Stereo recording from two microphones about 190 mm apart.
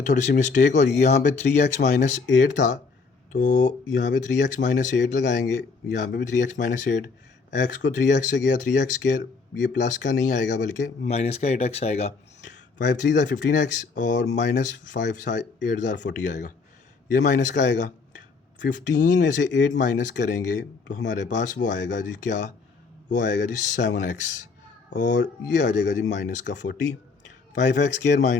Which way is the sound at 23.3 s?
65° left (ahead or behind).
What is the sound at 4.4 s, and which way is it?
Speech, 40° left (ahead or behind).